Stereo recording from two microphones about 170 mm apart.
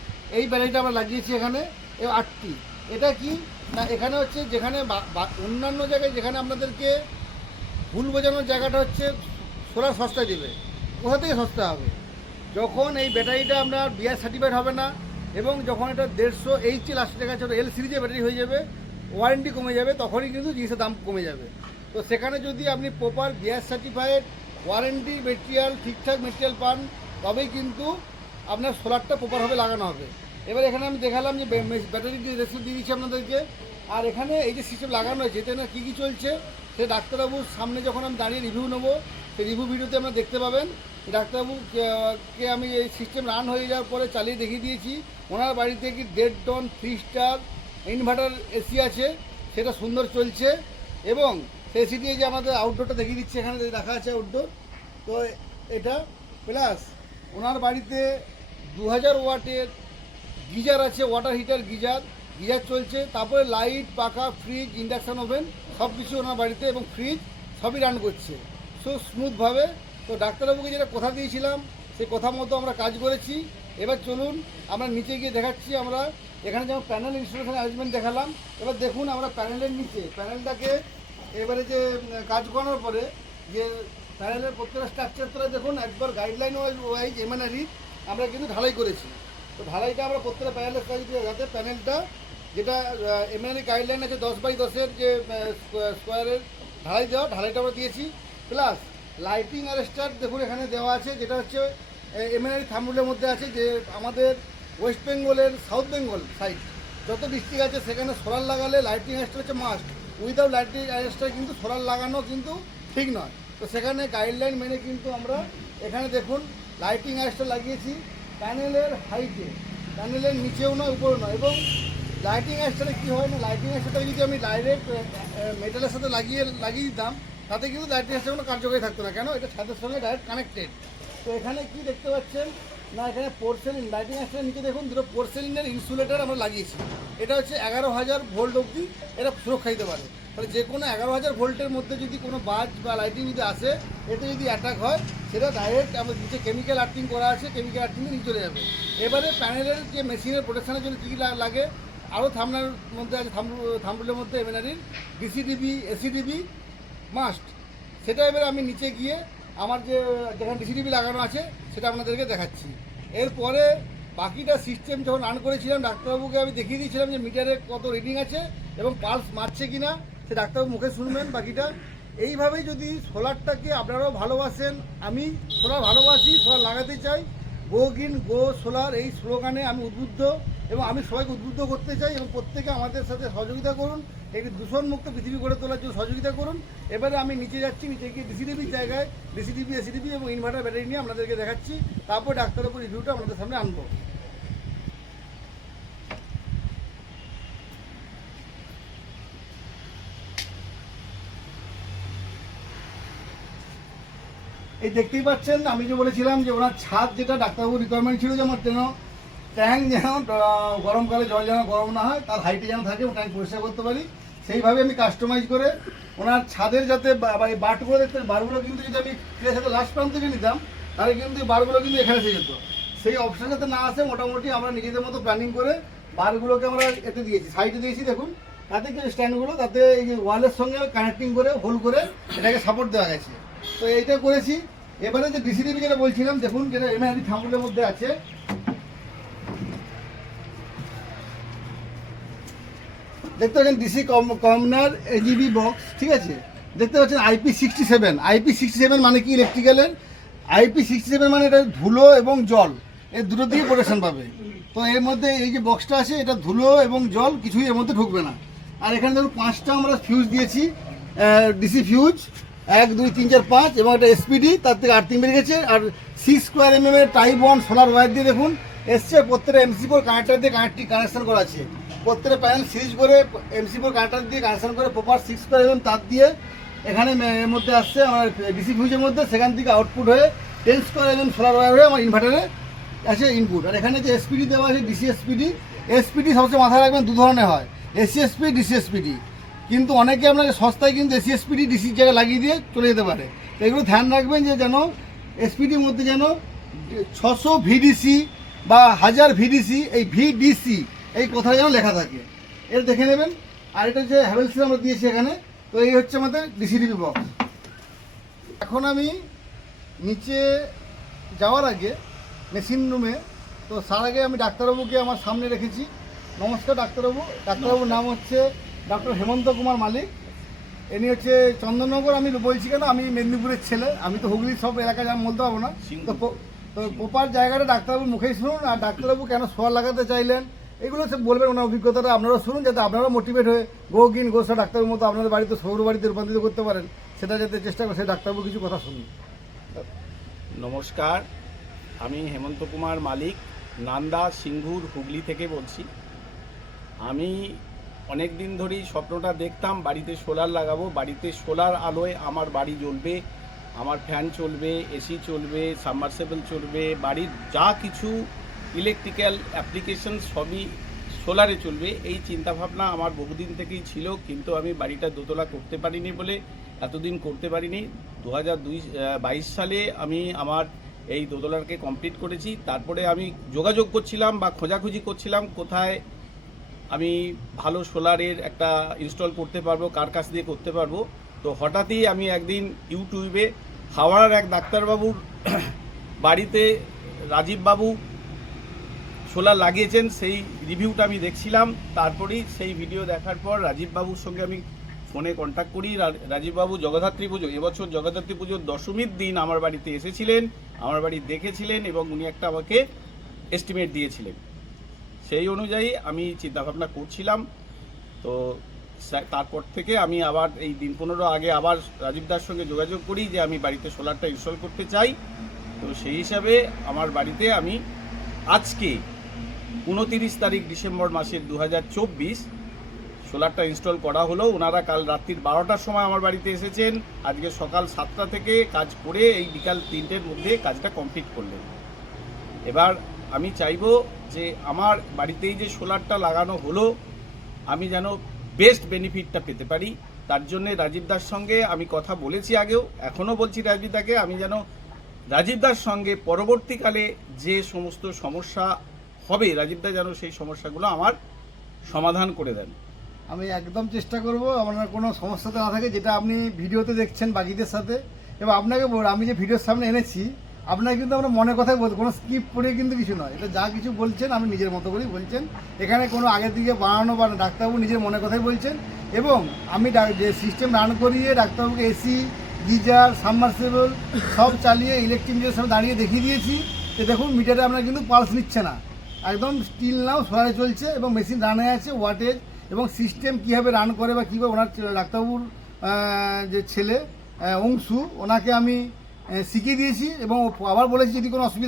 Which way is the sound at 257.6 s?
5° left (ahead or behind).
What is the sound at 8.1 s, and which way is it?
Speech, 30° right (ahead or behind).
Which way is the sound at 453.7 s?
5° right (ahead or behind).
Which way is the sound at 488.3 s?
20° right (ahead or behind).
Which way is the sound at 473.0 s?
15° left (ahead or behind).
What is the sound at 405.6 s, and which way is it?
Speech, 40° right (ahead or behind).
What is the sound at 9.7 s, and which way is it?
A man's voice, 10° right (ahead or behind).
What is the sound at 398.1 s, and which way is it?
Speech, 45° right (ahead or behind).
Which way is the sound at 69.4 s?
35° right (ahead or behind).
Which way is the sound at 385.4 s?
50° right (ahead or behind).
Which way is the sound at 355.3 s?
30° right (ahead or behind).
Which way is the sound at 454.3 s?
15° left (ahead or behind).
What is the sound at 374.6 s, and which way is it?
Speech, 35° right (ahead or behind).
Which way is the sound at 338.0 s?
10° right (ahead or behind).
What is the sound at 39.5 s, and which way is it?
Speech, 30° right (ahead or behind).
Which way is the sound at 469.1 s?
15° left (ahead or behind).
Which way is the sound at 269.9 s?
40° left (ahead or behind).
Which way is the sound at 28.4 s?
10° right (ahead or behind).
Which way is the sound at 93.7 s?
40° right (ahead or behind).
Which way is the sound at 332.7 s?
15° right (ahead or behind).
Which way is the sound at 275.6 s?
15° left (ahead or behind).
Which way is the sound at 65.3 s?
35° right (ahead or behind).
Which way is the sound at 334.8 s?
15° left (ahead or behind).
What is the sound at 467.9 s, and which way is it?
Speech, 10° right (ahead or behind).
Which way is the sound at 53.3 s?
40° left (ahead or behind).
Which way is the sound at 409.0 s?
45° right (ahead or behind).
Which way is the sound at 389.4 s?
45° right (ahead or behind).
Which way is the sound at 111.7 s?
5° left (ahead or behind).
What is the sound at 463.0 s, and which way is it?
A man's voice, 15° left (ahead or behind).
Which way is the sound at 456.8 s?
15° left (ahead or behind).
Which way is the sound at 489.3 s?
15° left (ahead or behind).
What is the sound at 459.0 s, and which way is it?
A man's voice, 15° left (ahead or behind).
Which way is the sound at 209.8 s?
Centre (ahead or behind).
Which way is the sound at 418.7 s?
45° right (ahead or behind).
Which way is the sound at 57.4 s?
25° left (ahead or behind).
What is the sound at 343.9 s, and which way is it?
Speech, 10° right (ahead or behind).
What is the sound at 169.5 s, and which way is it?
Speech, 15° right (ahead or behind).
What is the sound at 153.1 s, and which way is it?
Speech, 40° right (ahead or behind).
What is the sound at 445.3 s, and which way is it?
Speech, 45° right (ahead or behind).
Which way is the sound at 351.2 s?
35° right (ahead or behind).